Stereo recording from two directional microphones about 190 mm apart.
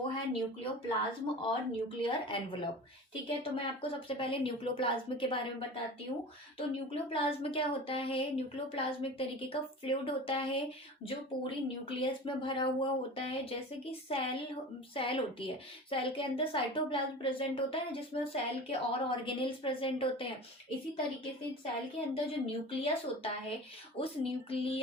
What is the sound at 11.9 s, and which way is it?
A woman's voice, 25° left (ahead or behind).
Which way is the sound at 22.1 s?
30° left (ahead or behind).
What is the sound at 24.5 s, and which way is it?
A woman's voice, 30° left (ahead or behind).